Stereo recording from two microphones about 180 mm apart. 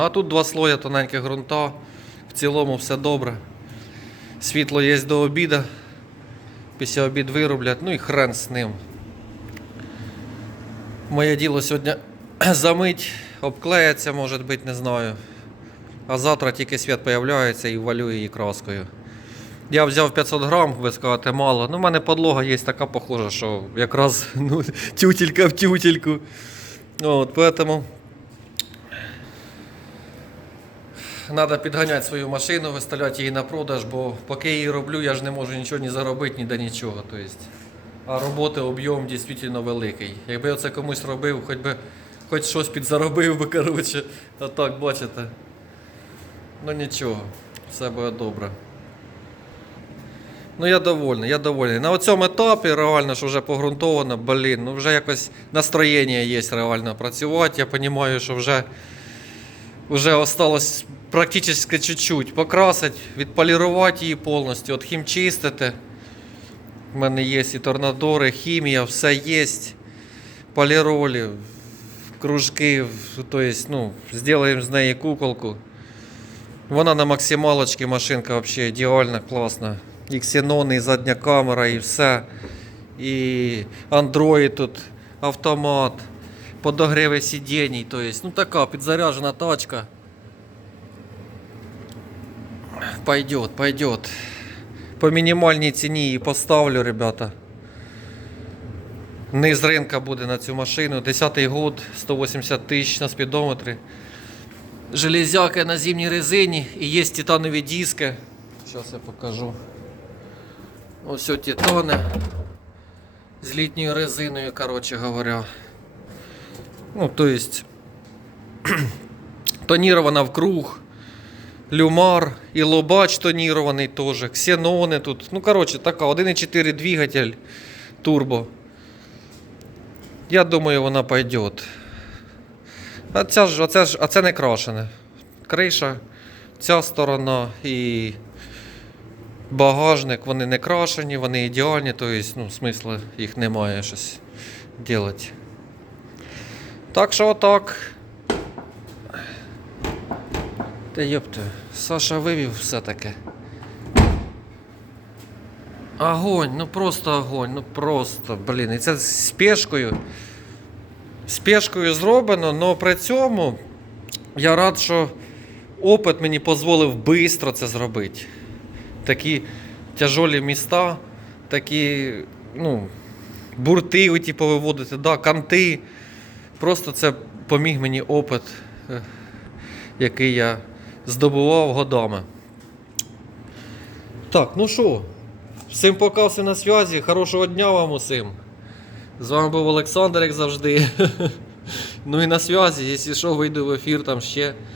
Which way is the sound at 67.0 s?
5° left (ahead or behind).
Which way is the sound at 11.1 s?
Centre (ahead or behind).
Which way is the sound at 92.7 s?
Centre (ahead or behind).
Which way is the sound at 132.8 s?
5° left (ahead or behind).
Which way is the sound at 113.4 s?
10° left (ahead or behind).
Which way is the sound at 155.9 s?
Centre (ahead or behind).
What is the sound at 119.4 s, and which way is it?
Speech, 10° left (ahead or behind).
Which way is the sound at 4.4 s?
Centre (ahead or behind).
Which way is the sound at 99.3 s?
5° left (ahead or behind).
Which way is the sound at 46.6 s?
10° right (ahead or behind).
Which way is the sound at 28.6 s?
Centre (ahead or behind).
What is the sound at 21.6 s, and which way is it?
A man's voice, 5° left (ahead or behind).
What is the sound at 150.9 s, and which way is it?
Speech, 10° left (ahead or behind).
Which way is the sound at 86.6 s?
5° left (ahead or behind).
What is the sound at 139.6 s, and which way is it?
A man's voice, centre (ahead or behind).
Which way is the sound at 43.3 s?
5° right (ahead or behind).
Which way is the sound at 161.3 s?
5° left (ahead or behind).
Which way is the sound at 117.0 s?
5° right (ahead or behind).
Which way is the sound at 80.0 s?
20° left (ahead or behind).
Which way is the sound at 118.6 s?
Centre (ahead or behind).